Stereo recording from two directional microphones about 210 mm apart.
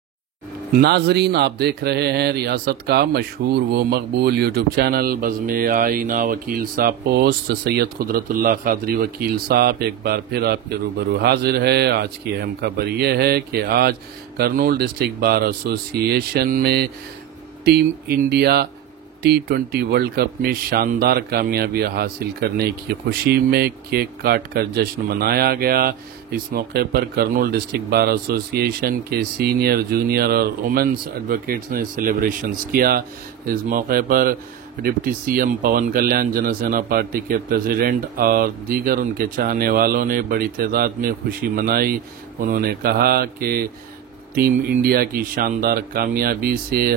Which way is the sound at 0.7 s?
50° right (ahead or behind).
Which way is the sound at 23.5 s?
50° right (ahead or behind).